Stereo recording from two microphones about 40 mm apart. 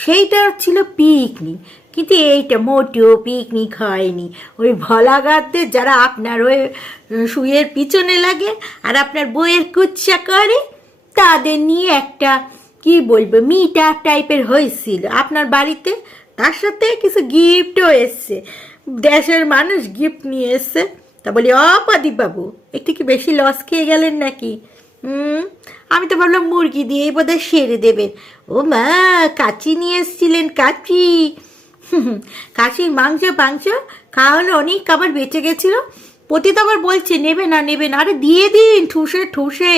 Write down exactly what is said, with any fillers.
সেইটা ছিল পিকনিক, কিন্তু এইটা মোটেও পিকনিক হয়নি। ওই ভোলাগারদের যারা আপনার ওই শুয়ের পিছনে লাগে আর আপনার বইয়ের কুচ্ছা করে, তাদের নিয়ে একটা কি বলবো মিট আপ টাইপের হয়েছিল আপনার বাড়িতে। তার সাথে কিছু গিফটও এসছে, দেশের মানুষ গিফট নিয়ে এসছে। তা বলি অপাদীপ বাবু একটু কি বেশি লস খেয়ে গেলেন নাকি? হুম আমি তো ভাবলাম মুরগি দিয়েই বোধহয় সেরে দেবেন। ও মা, কাচি নিয়ে এসেছিলেন? কাচি কাচির মাংস মাংস খাওয়া হলে অনেক খাবার বেঁচে গেছিলো। পতি তো আবার বলছে নেবে না নেবে না। আরে দিয়ে দিন ঠুসে ঠুসে।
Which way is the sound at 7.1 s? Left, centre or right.
Centre.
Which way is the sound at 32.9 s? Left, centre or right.
Left.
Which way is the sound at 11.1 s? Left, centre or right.
Left.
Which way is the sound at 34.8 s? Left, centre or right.
Left.